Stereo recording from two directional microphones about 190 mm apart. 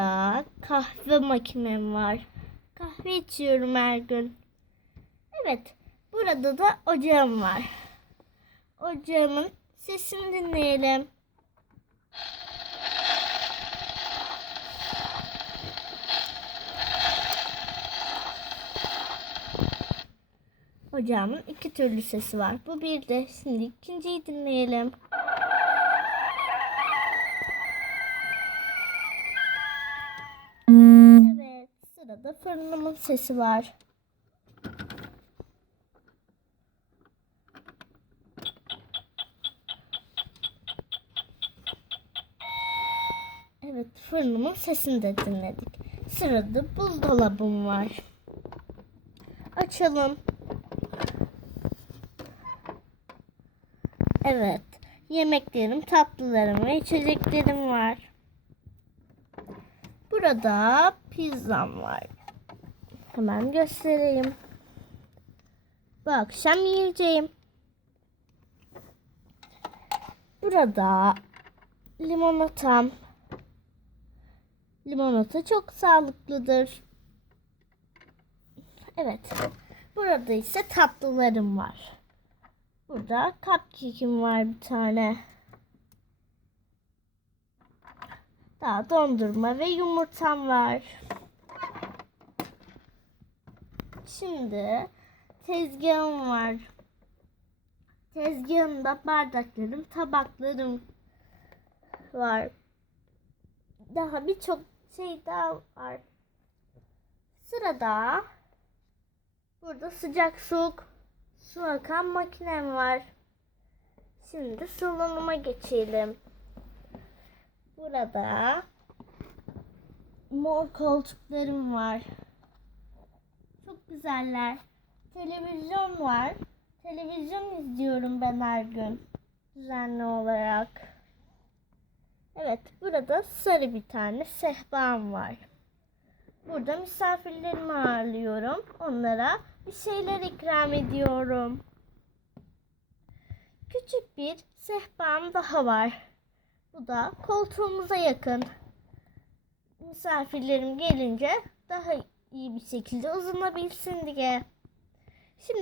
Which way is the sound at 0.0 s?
30° right (ahead or behind).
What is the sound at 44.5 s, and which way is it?
Speech, 35° right (ahead or behind).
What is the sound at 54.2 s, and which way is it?
A woman's voice, 30° right (ahead or behind).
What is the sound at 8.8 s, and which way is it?
A child's voice, 30° right (ahead or behind).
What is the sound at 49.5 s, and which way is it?
A woman's voice, 35° right (ahead or behind).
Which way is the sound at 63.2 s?
25° right (ahead or behind).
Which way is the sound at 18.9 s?
5° right (ahead or behind).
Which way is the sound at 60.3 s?
25° right (ahead or behind).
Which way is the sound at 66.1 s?
20° right (ahead or behind).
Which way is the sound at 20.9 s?
35° right (ahead or behind).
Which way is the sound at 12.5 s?
5° right (ahead or behind).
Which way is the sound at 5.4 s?
30° right (ahead or behind).